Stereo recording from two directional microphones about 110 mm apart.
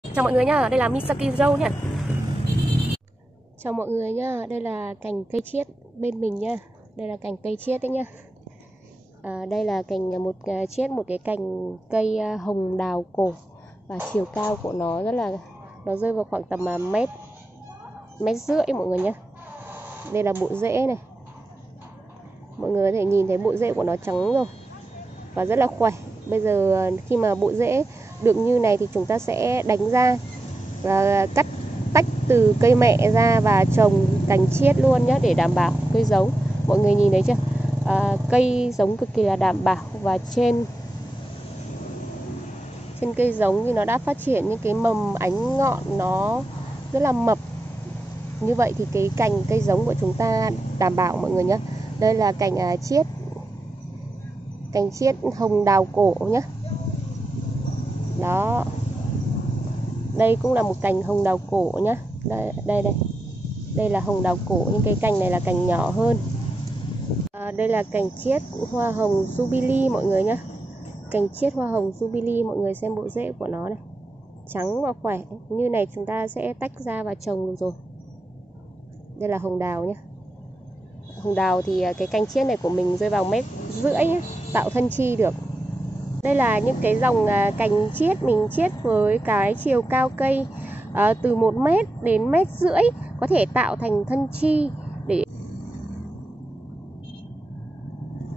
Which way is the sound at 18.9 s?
15° right (ahead or behind).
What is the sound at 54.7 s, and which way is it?
Speech, 30° right (ahead or behind).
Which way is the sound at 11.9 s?
10° right (ahead or behind).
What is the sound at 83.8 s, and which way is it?
Speech, 15° right (ahead or behind).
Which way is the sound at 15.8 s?
10° right (ahead or behind).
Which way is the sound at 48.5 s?
25° right (ahead or behind).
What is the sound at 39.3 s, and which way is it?
A woman's voice, centre (ahead or behind).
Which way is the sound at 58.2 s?
20° right (ahead or behind).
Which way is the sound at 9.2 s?
10° right (ahead or behind).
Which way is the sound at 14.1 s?
15° left (ahead or behind).